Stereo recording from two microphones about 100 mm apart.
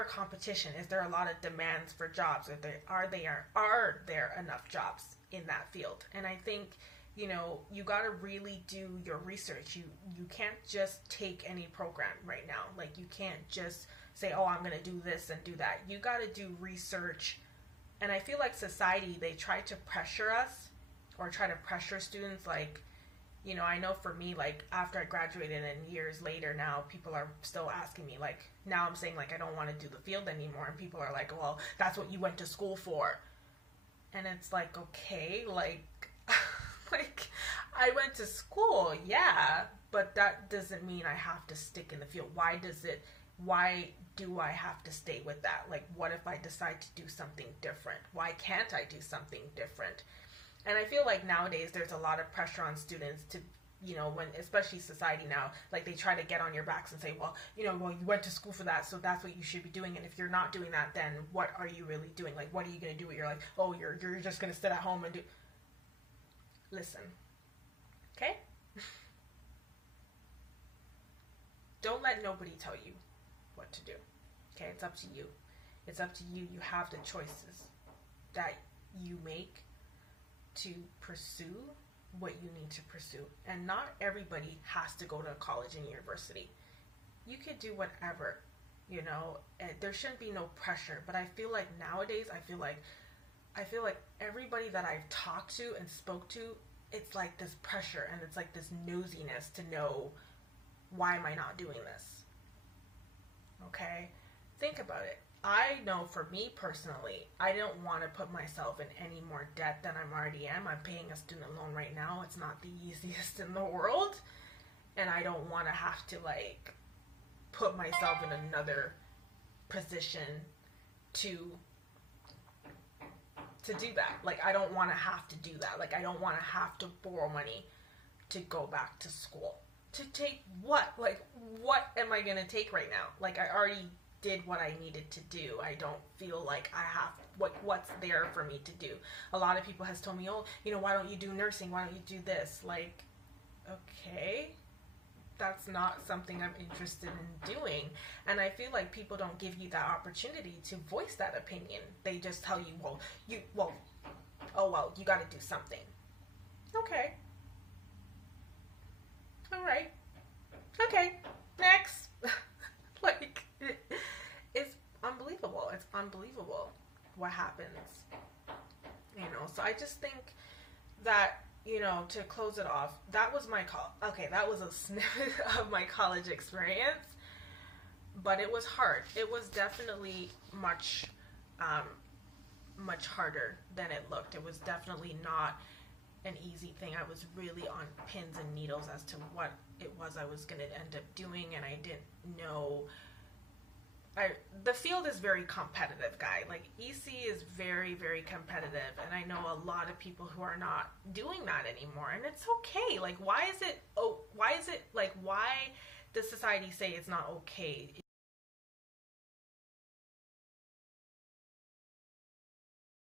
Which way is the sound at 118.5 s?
45° left (ahead or behind).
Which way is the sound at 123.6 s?
50° left (ahead or behind).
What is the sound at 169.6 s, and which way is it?
A woman's voice, 40° left (ahead or behind).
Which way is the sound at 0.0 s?
35° left (ahead or behind).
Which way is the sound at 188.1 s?
10° left (ahead or behind).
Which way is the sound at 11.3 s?
35° left (ahead or behind).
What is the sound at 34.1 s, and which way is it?
A woman's voice, 30° left (ahead or behind).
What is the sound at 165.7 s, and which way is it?
Speech, 35° left (ahead or behind).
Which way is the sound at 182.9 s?
30° left (ahead or behind).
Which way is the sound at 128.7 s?
45° left (ahead or behind).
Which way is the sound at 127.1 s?
40° left (ahead or behind).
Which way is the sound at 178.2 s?
40° left (ahead or behind).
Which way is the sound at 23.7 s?
30° left (ahead or behind).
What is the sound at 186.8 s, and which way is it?
A woman's voice, 10° left (ahead or behind).